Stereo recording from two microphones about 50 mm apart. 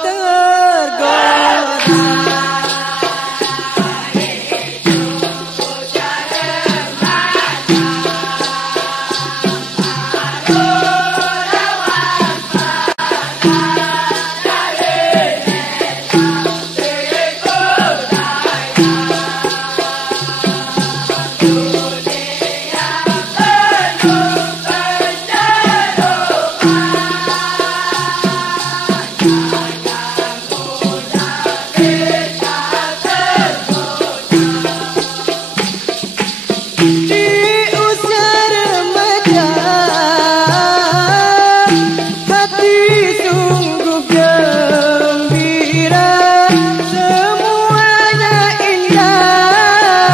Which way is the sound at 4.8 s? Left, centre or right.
Left.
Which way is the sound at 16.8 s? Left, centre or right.
Centre.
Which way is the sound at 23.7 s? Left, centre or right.
Left.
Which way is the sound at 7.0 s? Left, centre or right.
Left.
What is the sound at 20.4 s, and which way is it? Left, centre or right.
Music, left.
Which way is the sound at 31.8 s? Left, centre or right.
Left.